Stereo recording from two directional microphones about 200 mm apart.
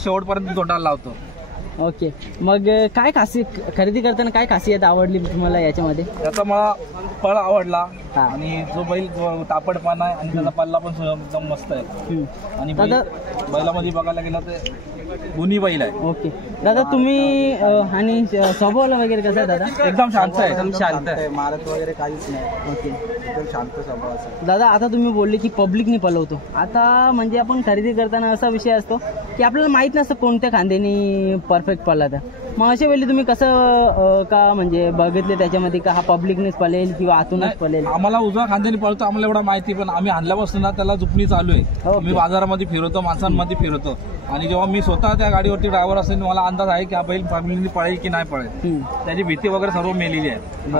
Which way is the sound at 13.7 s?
20° right (ahead or behind).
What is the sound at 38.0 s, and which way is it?
A man's voice, 25° right (ahead or behind).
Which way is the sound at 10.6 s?
25° right (ahead or behind).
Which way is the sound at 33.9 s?
45° left (ahead or behind).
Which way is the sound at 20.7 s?
Centre (ahead or behind).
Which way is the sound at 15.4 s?
15° right (ahead or behind).